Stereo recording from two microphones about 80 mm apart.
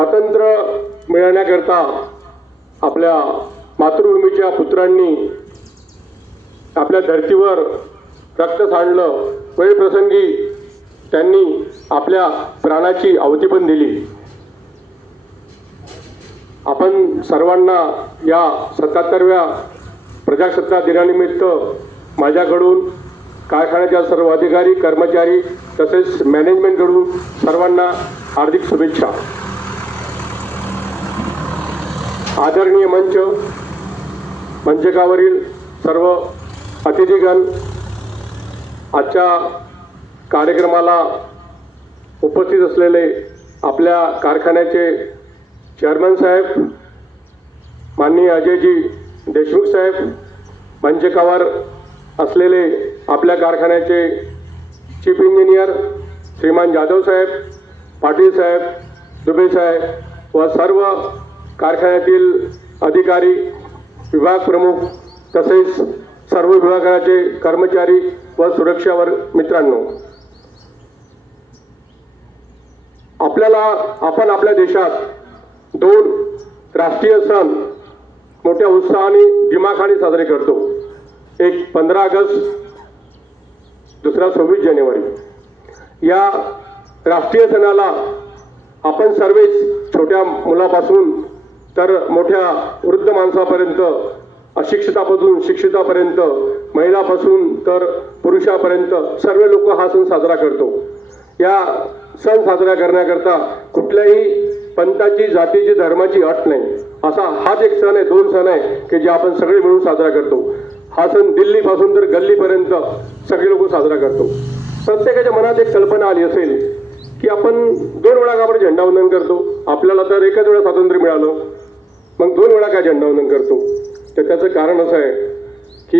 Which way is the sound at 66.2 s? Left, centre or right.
Left.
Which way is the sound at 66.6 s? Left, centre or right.
Left.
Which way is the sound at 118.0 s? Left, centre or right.
Centre.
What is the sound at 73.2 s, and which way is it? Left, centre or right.
A man's voice, left.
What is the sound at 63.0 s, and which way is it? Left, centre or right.
A man's voice, left.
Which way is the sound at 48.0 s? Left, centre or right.
Centre.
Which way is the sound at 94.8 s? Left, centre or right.
Left.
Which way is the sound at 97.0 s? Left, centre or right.
Centre.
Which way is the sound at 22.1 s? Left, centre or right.
Centre.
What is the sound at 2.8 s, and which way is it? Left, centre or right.
A man's voice, centre.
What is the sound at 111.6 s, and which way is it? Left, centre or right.
A man's voice, centre.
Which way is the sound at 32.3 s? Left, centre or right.
Centre.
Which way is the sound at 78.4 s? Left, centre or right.
Left.